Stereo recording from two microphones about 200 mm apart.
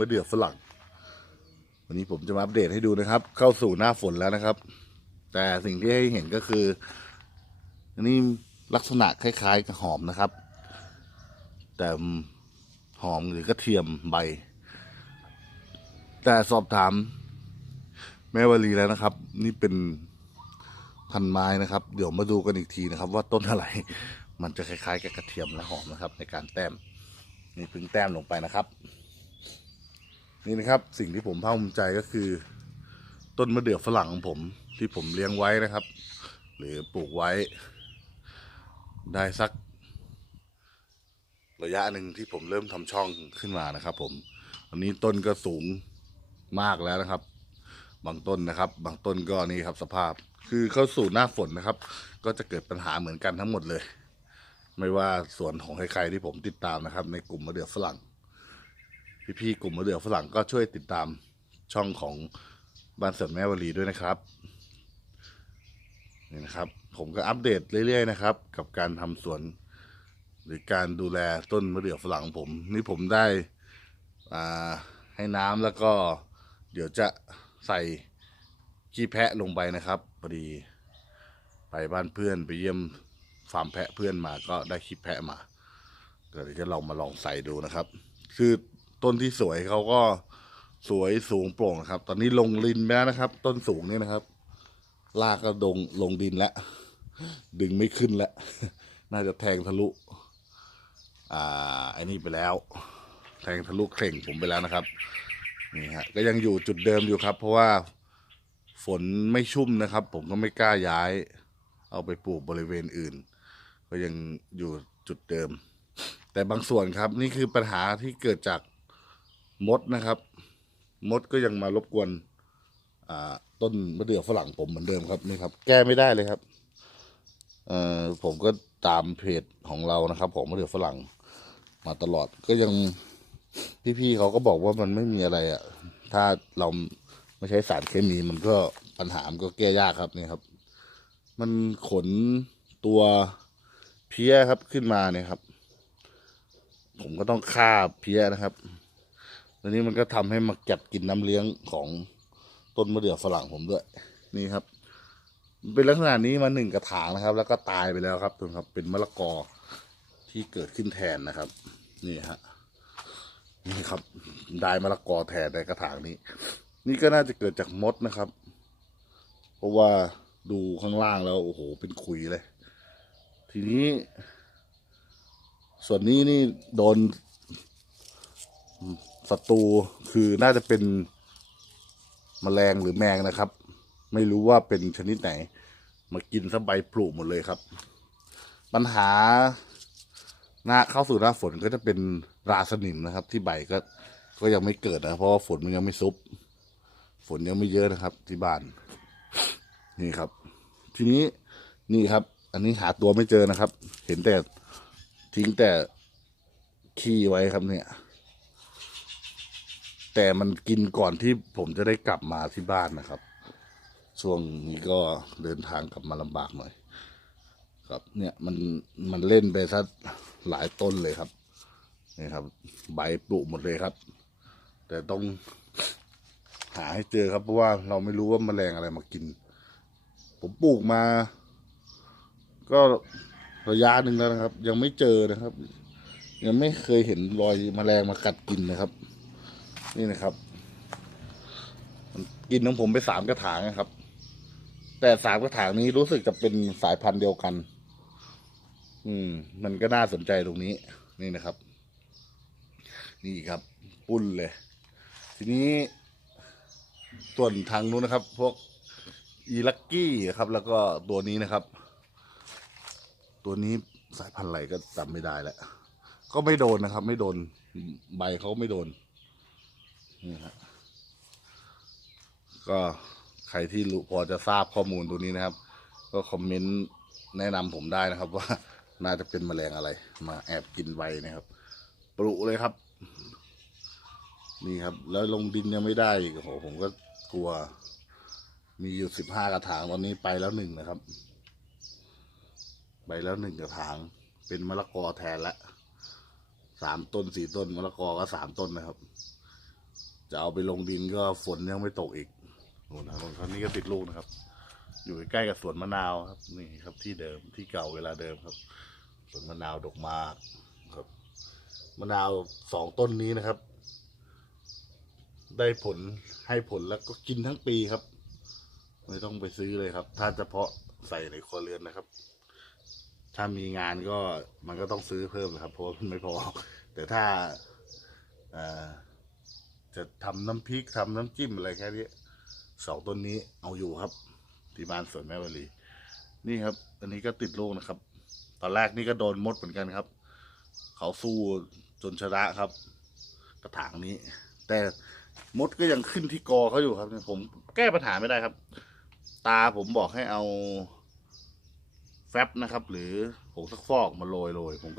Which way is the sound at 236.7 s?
25° left (ahead or behind).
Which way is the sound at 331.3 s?
10° left (ahead or behind).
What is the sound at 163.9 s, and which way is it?
Speech, 10° left (ahead or behind).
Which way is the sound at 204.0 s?
15° left (ahead or behind).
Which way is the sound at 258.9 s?
5° left (ahead or behind).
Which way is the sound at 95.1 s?
30° left (ahead or behind).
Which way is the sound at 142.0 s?
25° left (ahead or behind).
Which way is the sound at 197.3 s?
25° left (ahead or behind).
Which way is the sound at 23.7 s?
10° left (ahead or behind).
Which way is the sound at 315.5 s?
5° right (ahead or behind).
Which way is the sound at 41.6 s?
Centre (ahead or behind).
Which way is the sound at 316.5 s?
15° left (ahead or behind).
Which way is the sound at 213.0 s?
15° left (ahead or behind).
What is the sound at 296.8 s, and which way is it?
Speech, 20° left (ahead or behind).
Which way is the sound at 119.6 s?
5° right (ahead or behind).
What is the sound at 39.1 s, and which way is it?
Speech, centre (ahead or behind).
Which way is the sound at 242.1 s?
5° left (ahead or behind).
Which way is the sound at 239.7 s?
5° left (ahead or behind).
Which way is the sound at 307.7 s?
10° left (ahead or behind).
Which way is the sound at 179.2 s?
15° left (ahead or behind).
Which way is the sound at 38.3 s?
Centre (ahead or behind).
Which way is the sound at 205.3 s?
10° left (ahead or behind).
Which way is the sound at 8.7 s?
25° left (ahead or behind).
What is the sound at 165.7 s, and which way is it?
Speech, 10° left (ahead or behind).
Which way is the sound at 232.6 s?
10° left (ahead or behind).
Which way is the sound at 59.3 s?
5° left (ahead or behind).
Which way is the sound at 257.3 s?
5° left (ahead or behind).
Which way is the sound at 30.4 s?
15° left (ahead or behind).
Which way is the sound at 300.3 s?
20° left (ahead or behind).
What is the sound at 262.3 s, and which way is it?
Zipper, 15° right (ahead or behind).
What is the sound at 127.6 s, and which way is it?
Speech, 10° left (ahead or behind).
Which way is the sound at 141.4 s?
20° left (ahead or behind).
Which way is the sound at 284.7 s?
20° left (ahead or behind).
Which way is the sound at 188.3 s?
20° left (ahead or behind).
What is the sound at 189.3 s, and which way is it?
Speech, 15° left (ahead or behind).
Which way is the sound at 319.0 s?
25° left (ahead or behind).